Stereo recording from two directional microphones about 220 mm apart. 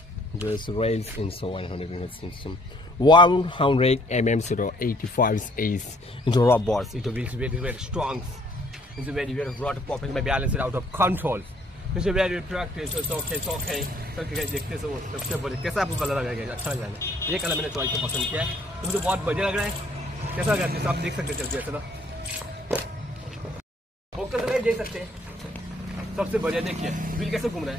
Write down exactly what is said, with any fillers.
There's rails in so one hundred system. one hundred millimeter zero eighty-five is into robots. It is very very strong. It's a very very rod popping my balance out of control. It's a very practice. It's okay. It's okay. So guys, देखते हैं सबसे बड़े कैसा आपको colour लगा क्या अच्छा लगा है ये कलर मैंने चॉइस को पसंद किया है मुझे बहुत बढ़िया लग रहा है कैसा लगा आप देख सकते चलते ऐसा ना फोकस में देख सकते हैं सबसे बढ़िया देखिए व्हील कैसे घूम रहा है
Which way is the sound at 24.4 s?
5° right (ahead or behind).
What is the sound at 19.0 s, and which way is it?
Speech, 5° right (ahead or behind).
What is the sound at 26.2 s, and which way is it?
Speech, 5° right (ahead or behind).